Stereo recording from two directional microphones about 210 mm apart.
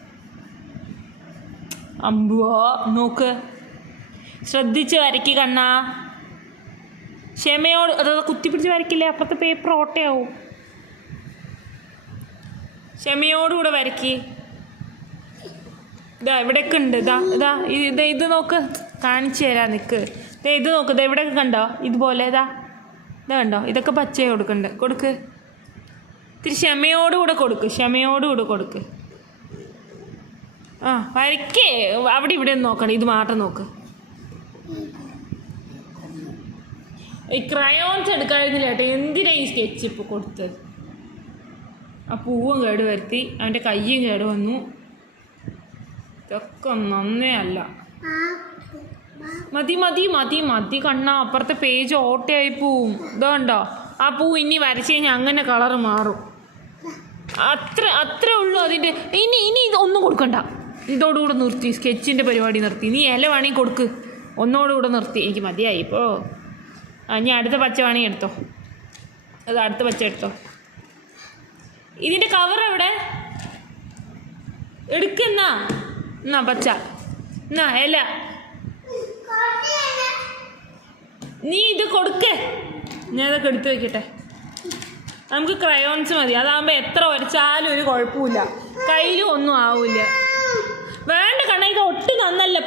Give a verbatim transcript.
അമ്പോ നോക്ക്, ശ്രദ്ധിച്ച് വരയ്ക്ക് കണ്ണാ. ക്ഷമയോട് അത് കുത്തിപ്പിടിച്ച് വരയ്ക്കില്ലേ, അപ്പുറത്തെ പേപ്പർ ഓട്ടയാവും. ക്ഷമയോടുകൂടെ വരയ്ക്ക്. ഇതാ ഇവിടെയൊക്കെ ഉണ്ട്, ഇതാ ഇതാ ഇത് ഇത് നോക്ക്, കാണിച്ചു തരാം നിൽക്ക്. ഇതാ ഇത് നോക്ക്, ഇതാ ഇവിടെയൊക്കെ കണ്ടോ ഇതുപോലെ, ഇതാ ഇതാ കണ്ടോ, ഇതൊക്കെ പച്ച കൊടുക്കുന്നുണ്ട്. കൊടുക്ക്, ഇത്തിരി ക്ഷമയോടുകൂടെ കൊടുക്ക്, ക്ഷമയോടുകൂടെ കൊടുക്ക്. ആ വരയ്ക്കേ, അവിടെ ഇവിടെ ഒന്ന് നോക്കണം, ഇത് മാത്രം നോക്ക്. ഈ ക്രയോൺസ് എടുക്കാതിരുന്നില്ല കേട്ടോ, എന്തിനാ ഈ സ്കെച്ച് ഇപ്പോൾ കൊടുത്തത്? ആ പൂവും കേട് വരുത്തി, അവൻ്റെ കയ്യും കേട് വന്നു. ഇതൊക്കെ നന്നേ അല്ല. മതി മതി മതി മതി കണ്ണാ, അപ്പുറത്തെ പേജ് ഓട്ടയായി പോവും. ഇതുണ്ടോ ആ പൂ ഇനി വരച്ച് കഴിഞ്ഞാൽ അങ്ങനെ കളറ് മാറും. അത്ര അത്രേ ഉള്ളൂ അതിൻ്റെ. ഇനി ഇനി ഇതൊന്നും കൊടുക്കണ്ട, ഇതോടുകൂടെ നിർത്തി, സ്കെച്ചിൻ്റെ പരിപാടി നിർത്തി. നീ ഇല വേണമെങ്കിൽ കൊടുക്ക്, ഒന്നോടുകൂടെ നിർത്തി. എനിക്ക് മതിയായി ഇപ്പോൾ. ആ ഞാൻ അടുത്ത പച്ച വേണമെങ്കിൽ എടുത്തോ, അത് അടുത്ത പച്ച എടുത്തോ. ഇതിൻ്റെ കവർ എവിടെ? എടുക്കുന്നാ എന്നാ പച്ച, എന്നാ ഇല നീ ഇത് കൊടുക്കേ. ഞാൻ ഇതൊക്കെ എടുത്ത് വെക്കട്ടെ. നമുക്ക് ക്രയോൺസ് മതി, അതാകുമ്പോൾ എത്ര വരച്ചാലും ഒരു കുഴപ്പമില്ല, കയ്യിലും ഒന്നും ആവില്ല. വേണ്ട കണ്ണ, ഇത് ഒട്ടും നന്നല്ല.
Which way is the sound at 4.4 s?
40° right (ahead or behind).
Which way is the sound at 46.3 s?
40° right (ahead or behind).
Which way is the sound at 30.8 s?
40° right (ahead or behind).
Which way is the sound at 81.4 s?
35° right (ahead or behind).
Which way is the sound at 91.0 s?
40° right (ahead or behind).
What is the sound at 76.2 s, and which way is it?
A woman's voice, 45° right (ahead or behind).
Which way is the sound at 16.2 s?
30° right (ahead or behind).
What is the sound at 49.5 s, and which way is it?
A woman's voice, 40° right (ahead or behind).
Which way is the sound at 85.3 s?
25° right (ahead or behind).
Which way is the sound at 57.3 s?
35° right (ahead or behind).